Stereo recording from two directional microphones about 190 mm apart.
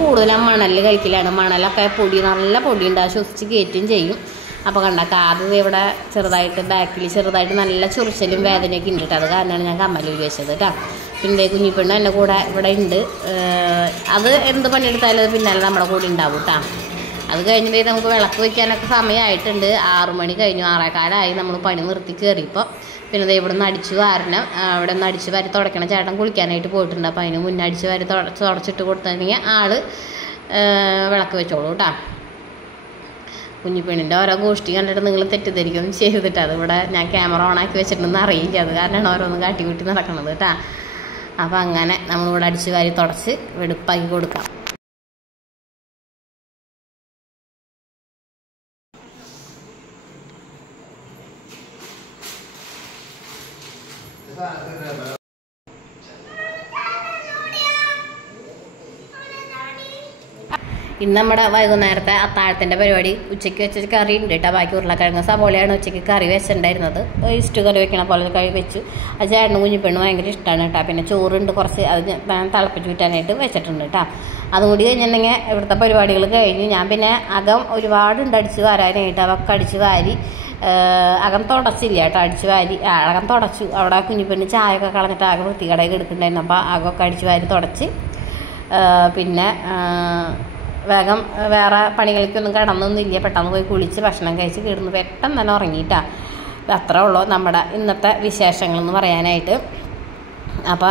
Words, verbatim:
കൂടുതലും മണൽ കഴിക്കലാണ്. മണലൊക്കെ പൊടി നല്ല പൊടിയുണ്ട്, അത് ശ്വസിച്ച് കയറ്റുകയും ചെയ്യും. അപ്പോൾ കണ്ട കാത് ഇവിടെ ചെറുതായിട്ട് ബാക്കിൽ ചെറുതായിട്ട് നല്ല ചൊറിച്ചലും വേദനയൊക്കെ ഉണ്ട് കേട്ടോ. അത് കാരണമാണ് ഞാൻ കമ്മലൂരി വെച്ചത് കേട്ടോ. പിന്നെ കുഞ്ഞിപ്പെണ്ണ് എൻ്റെ കൂടെ ഇവിടെ ഉണ്ട്. അത് എന്ത് പണിയെടുത്താലും അത് പിന്നാലെ നമ്മുടെ കൂടെ ഉണ്ടാവും കേട്ടോ. അത് കഴിഞ്ഞ് നമുക്ക് വിളക്ക് വയ്ക്കാനൊക്കെ സമയമായിട്ടുണ്ട്. ആറു മണി കഴിഞ്ഞു, ആറേക്കാലായി. നമ്മൾ പണി നിർത്തി കയറിയപ്പോൾ പിന്നെ ഇത് ഇവിടെ നിന്ന് അടിച്ചു കാരണം അവിടെ നിന്ന് അടിച്ച് വാരി തുടയ്ക്കണം. ചേട്ടൻ കുളിക്കാനായിട്ട് പോയിട്ടുണ്ട്. അപ്പോൾ അതിന് മുന്നേ അടിച്ച് വാരി തുടച്ച് തുടച്ചിട്ട് കൊടുത്തിട്ടുണ്ടെങ്കിൽ ആൾ വിളക്ക് വെച്ചോളൂ കേട്ടോ. കുഞ്ഞിപ്പെണ്ണിൻ്റെ ഓരോ ഗോഷ്ടി കണ്ടിട്ട് നിങ്ങൾ തെറ്റിദ്ധരിക്കും ചെയ്തിട്ട് അതിവിടെ ഞാൻ ക്യാമറ ഓണാക്കി വെച്ചിട്ടുണ്ടെന്ന് അറിയില്ല. അത് കാരണമാണ് ഓരോന്ന് കാട്ടി കൂട്ടി നടക്കുന്നത് കേട്ടോ. അപ്പോൾ അങ്ങനെ നമ്മളിവിടെ അടിച്ച് വാരി തുടച്ച് വെടുപ്പാക്കി കൊടുക്കാം. ഇന്ന് നമ്മുടെ വൈകുന്നേരത്തെ അത്താഴത്തിൻ്റെ പരിപാടി ഉച്ചയ്ക്ക് വെച്ച കറി ഉണ്ട് കേട്ടോ. ബാക്കി ഉരുളക്കിഴങ്ങ് സവോളയാണ് ഉച്ചയ്ക്ക് കറി വെച്ചിട്ടുണ്ടായിരുന്നത്. ഇഷ്ട കറി വെക്കണ പോലെ കറി വെച്ചു. അത് ചേട്ടനും കുഞ്ഞിപ്പെണ്ണും ഭയങ്കര ഇഷ്ടമാണ് കേട്ടോ. പിന്നെ ചോറുണ്ട് കുറച്ച്, അത് തിളപ്പിച്ച് വിറ്റാനായിട്ട് വെച്ചിട്ടുണ്ട് കേട്ടോ. അതും കൂടി കഴിഞ്ഞിട്ടുണ്ടെങ്കിൽ ഇവിടുത്തെ പരിപാടികൾ കഴിഞ്ഞു. ഞാൻ പിന്നെ അകം ഒരുപാടുണ്ട് അടിച്ച് വാരാനായിട്ട്. അതൊക്കെ അടിച്ച് വാരി അകം തുടച്ചില്ല കേട്ടോ. അടിച്ച് വാരി അകം തുടച്ചു. അവിടെ കുഞ്ഞിപ്പെണ്ണ് ചായയൊക്കെ കളഞ്ഞിട്ട് ആകെ വൃത്തികടയൊക്കെ എടുക്കുന്നുണ്ടായിരുന്നു. അപ്പോൾ അകമൊക്കെ അടിച്ച് വാരി തുടച്ച് പിന്നെ വേഗം വേറെ പണികൾക്കൊന്നും കിടന്നൊന്നുമില്ല. പെട്ടെന്ന് പോയി കുളിച്ച് ഭക്ഷണം കഴിച്ച് കിടന്ന് പെട്ടെന്ന് തന്നെ ഉറങ്ങിയിട്ടാണ്. അത്രേ ഉള്ളൂ നമ്മുടെ ഇന്നത്തെ വിശേഷങ്ങളെന്ന് പറയാനായിട്ട്. അപ്പോൾ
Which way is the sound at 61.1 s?
30° right (ahead or behind).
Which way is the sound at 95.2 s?
20° right (ahead or behind).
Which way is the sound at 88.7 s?
15° right (ahead or behind).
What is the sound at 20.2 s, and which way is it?
A woman's voice, 20° right (ahead or behind).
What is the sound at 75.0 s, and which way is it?
A woman's voice, 20° right (ahead or behind).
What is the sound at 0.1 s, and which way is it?
A woman's voice, 30° right (ahead or behind).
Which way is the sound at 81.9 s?
20° right (ahead or behind).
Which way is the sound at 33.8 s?
20° right (ahead or behind).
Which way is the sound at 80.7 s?
15° right (ahead or behind).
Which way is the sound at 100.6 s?
20° right (ahead or behind).